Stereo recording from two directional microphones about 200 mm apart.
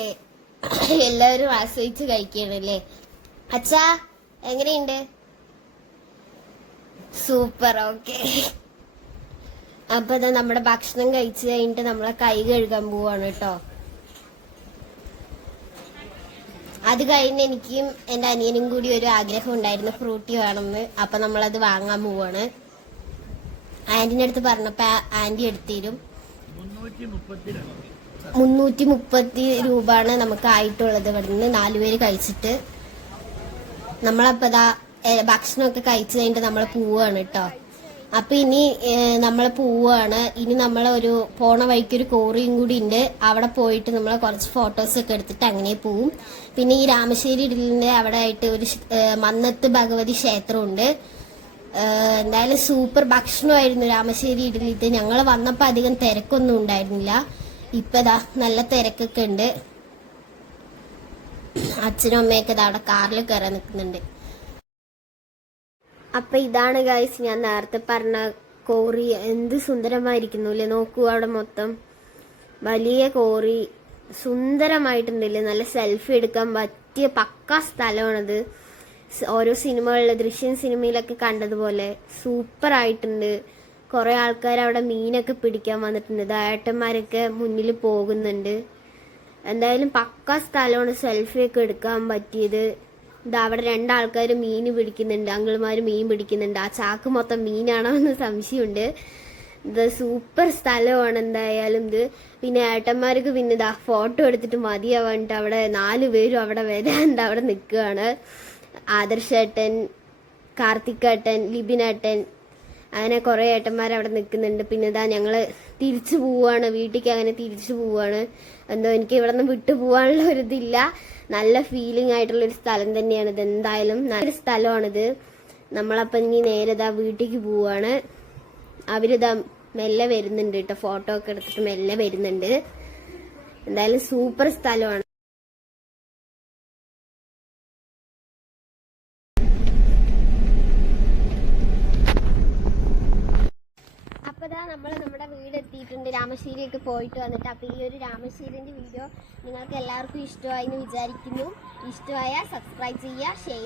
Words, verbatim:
എല്ലാവരും ആസ്വദിച്ച് കഴിക്കണല്ലേ. അച്ഛാ എങ്ങനെയുണ്ട്? സൂപ്പർ. ഓക്കെ, അപ്പൊ ഇതാ നമ്മുടെ ഭക്ഷണം കഴിച്ചു കഴിഞ്ഞിട്ട് നമ്മളെ കൈ കഴുകാൻ പോവാണ് കേട്ടോ. അത് കഴിഞ്ഞ് എനിക്കും എന്റെ അനിയനും കൂടി ഒരു ആഗ്രഹം ഉണ്ടായിരുന്നു ഫ്രൂട്ടി വേണമെന്ന്. അപ്പൊ നമ്മളത് വാങ്ങാൻ പോവാണ്. ആന്റിന്റെ അടുത്ത് പറഞ്ഞപ്പോ ആന്റി എടുത്തരും. മുന്നൂറ്റി മുപ്പത്തി രൂപയാണ് നമുക്ക് ആയിട്ടുള്ളത് ഇവിടുന്ന് നാലുപേര് കഴിച്ചിട്ട്. നമ്മളപ്പോ ഇതാ ഭക്ഷണമൊക്കെ കഴിച്ചു കഴിഞ്ഞിട്ട് നമ്മൾ പോവാണ് കേട്ടോ. അപ്പൊ ഇനി നമ്മൾ പോവാണ്. ഇനി നമ്മൾ ഒരു പോണ വഴിക്ക് ഒരു കോറിയും കൂടി ഉണ്ട്. അവിടെ പോയിട്ട് നമ്മൾ കുറച്ച് ഫോട്ടോസ് ഒക്കെ എടുത്തിട്ട് അങ്ങനെ പോവും. പിന്നെ ഈ രാമശ്ശേരി ഇടലിന്റെ അവിടെ ആയിട്ട് ഒരു മന്നത്ത് ഭഗവതി ക്ഷേത്രമുണ്ട്. എന്തായാലും സൂപ്പർ ഭക്ഷണമായിരുന്നു രാമശ്ശേരി ഇഡലിത്ത്. ഞങ്ങൾ വന്നപ്പോൾ അധികം തിരക്കൊന്നും ഉണ്ടായിരുന്നില്ല. ഇപ്പതാ നല്ല തിരക്കൊക്കെ ഉണ്ട്. അച്ഛനും അമ്മയൊക്കെ ഇതാ അവിടെ കാറിൽ കയറാൻ നിൽക്കുന്നുണ്ട്. അപ്പൊ ഇതാണ് ഗൈസ് ഞാൻ നേരത്തെ പറഞ്ഞ കോറി. എന്ത് സുന്ദരമായിരിക്കുന്നു അല്ലേ, നോക്കൂ. അവിടെ മൊത്തം വലിയ കോറി സുന്ദരമായിട്ടുണ്ടല്ലേ. നല്ല സെൽഫി എടുക്കാൻ പറ്റിയ പക്കാ സ്ഥലമാണത്. ഓരോ സിനിമകളിലെ ദൃശ്യം സിനിമയിലൊക്കെ കണ്ടതുപോലെ സൂപ്പർ ആയിട്ടുണ്ട്. കുറെ ആൾക്കാർ അവിടെ മീനൊക്കെ പിടിക്കാൻ വന്നിട്ടുണ്ട്. ഏട്ടന്മാരൊക്കെ മുന്നിൽ പോകുന്നുണ്ട്. എന്തായാലും പക്കാ സ്ഥലമാണ് സെൽഫി ഒക്കെ എടുക്കാൻ പറ്റിയത്. ഇതാ അവിടെ രണ്ടാൾക്കാർ മീൻ പിടിക്കുന്നുണ്ട്. അങ്കിൾമാര് മീൻ പിടിക്കുന്നുണ്ട്. ആ ചാക്ക് മൊത്തം മീനാണോ എന്ന് സംശയമുണ്ട്. ഇത് സൂപ്പർ സ്ഥലമാണ് എന്തായാലും ഇത്. പിന്നെ ഏട്ടന്മാർക്ക് പിന്നെ ഇതാ ഫോട്ടോ എടുത്തിട്ട് മതിയാവാണ്ട് അവിടെ നാലു പേരും അവിടെ വരാണ്ട് അവിടെ നിൽക്കുകയാണ്. ആദർശേട്ടൻ, കാർത്തിക്കേട്ടൻ, ലിബിനേട്ടൻ, അങ്ങനെ കുറെ ഏട്ടന്മാർ അവിടെ നിൽക്കുന്നുണ്ട്. പിന്നെ ഇതാ ഞങ്ങള് തിരിച്ചു പോവാണ് വീട്ടിലേക്ക്. അങ്ങനെ തിരിച്ചു പോവാണ്. എന്തോ എനിക്ക് ഇവിടെ നിന്ന് വിട്ടു പോവാനുള്ള ഒരു ഇതില്ല. നല്ല ഫീലിംഗ് ആയിട്ടുള്ള ഒരു സ്ഥലം തന്നെയാണിത്. എന്തായാലും നല്ലൊരു സ്ഥലമാണിത്. നമ്മളപ്പം ഇനി നേരെ ഇതാ വീട്ടിലേക്ക് പോവാണ്. അവരിതാ മെല്ലെ വരുന്നുണ്ട് കേട്ടോ. ഫോട്ടോ ഒക്കെ എടുത്തിട്ട് മെല്ലെ വരുന്നുണ്ട്. എന്തായാലും സൂപ്പർ സ്ഥലമാണ്. നമ്മൾ നമ്മുടെ വീട് എത്തിയിട്ടുണ്ട്. രാമശ്ശേരിയൊക്കെ പോയിട്ട് വന്നിട്ട്. അപ്പോൾ ഈ ഒരു രാമശ്ശേരിൻ്റെ വീഡിയോ നിങ്ങൾക്ക് എല്ലാവർക്കും ഇഷ്ടമായി എന്ന് വിചാരിക്കുന്നു. ഇഷ്ടമായാൽ സബ്സ്ക്രൈബ് ചെയ്യുക, ഷെയർ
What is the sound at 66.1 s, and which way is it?
A woman's voice, 10° right (ahead or behind).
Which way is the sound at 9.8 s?
25° right (ahead or behind).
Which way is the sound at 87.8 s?
10° right (ahead or behind).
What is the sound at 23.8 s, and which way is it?
Child singing, 30° right (ahead or behind).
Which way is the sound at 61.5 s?
30° right (ahead or behind).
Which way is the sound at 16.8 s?
30° right (ahead or behind).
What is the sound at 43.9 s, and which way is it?
Child singing, 30° right (ahead or behind).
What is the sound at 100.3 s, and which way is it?
A woman's voice, 10° right (ahead or behind).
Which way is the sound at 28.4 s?
30° right (ahead or behind).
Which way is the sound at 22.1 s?
30° right (ahead or behind).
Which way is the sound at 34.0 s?
30° right (ahead or behind).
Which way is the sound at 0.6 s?
20° right (ahead or behind).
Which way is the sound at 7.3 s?
25° right (ahead or behind).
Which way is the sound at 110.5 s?
5° right (ahead or behind).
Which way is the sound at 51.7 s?
30° right (ahead or behind).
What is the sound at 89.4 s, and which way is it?
A woman's voice, 10° right (ahead or behind).